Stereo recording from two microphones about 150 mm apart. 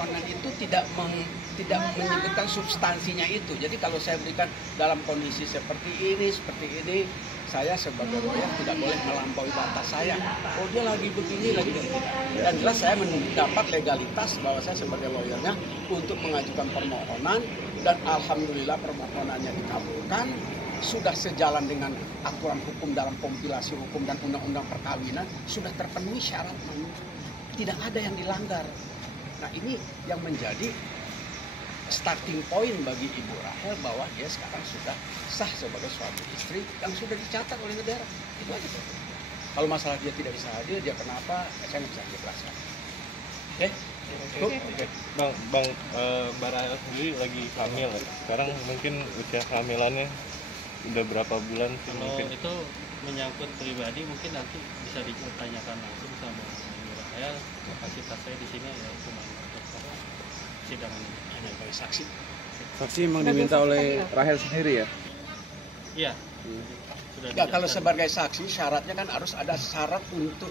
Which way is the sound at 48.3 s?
60° left (ahead or behind).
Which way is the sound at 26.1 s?
30° left (ahead or behind).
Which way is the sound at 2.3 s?
35° left (ahead or behind).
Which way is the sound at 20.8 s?
30° left (ahead or behind).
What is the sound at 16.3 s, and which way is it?
Speech, 30° left (ahead or behind).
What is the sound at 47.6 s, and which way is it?
Speech, 45° left (ahead or behind).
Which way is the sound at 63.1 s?
45° right (ahead or behind).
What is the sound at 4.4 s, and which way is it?
Speech, 35° left (ahead or behind).